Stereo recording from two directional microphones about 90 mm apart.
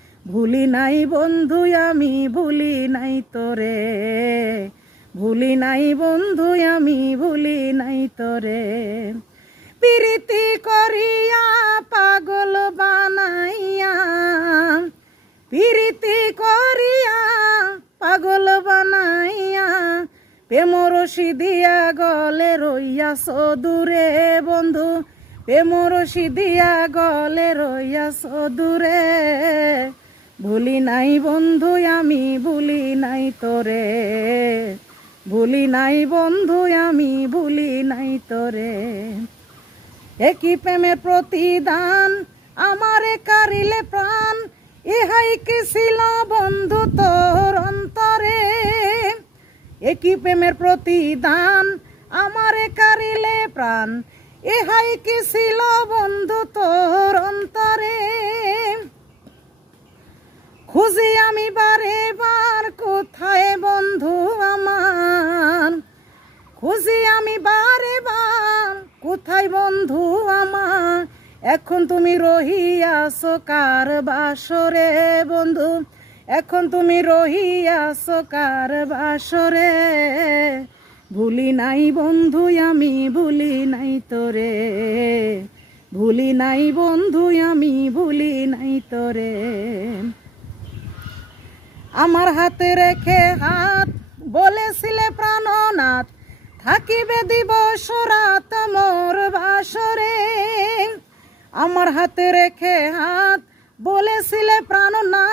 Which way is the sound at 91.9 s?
35° right (ahead or behind).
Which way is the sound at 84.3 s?
40° right (ahead or behind).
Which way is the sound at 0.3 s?
35° right (ahead or behind).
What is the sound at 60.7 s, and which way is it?
Speech, 35° right (ahead or behind).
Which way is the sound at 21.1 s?
35° right (ahead or behind).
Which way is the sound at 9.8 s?
35° right (ahead or behind).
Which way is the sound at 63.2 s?
35° right (ahead or behind).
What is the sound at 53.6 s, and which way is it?
Speech, 35° right (ahead or behind).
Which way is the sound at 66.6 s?
35° right (ahead or behind).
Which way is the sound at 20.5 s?
35° right (ahead or behind).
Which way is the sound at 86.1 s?
40° right (ahead or behind).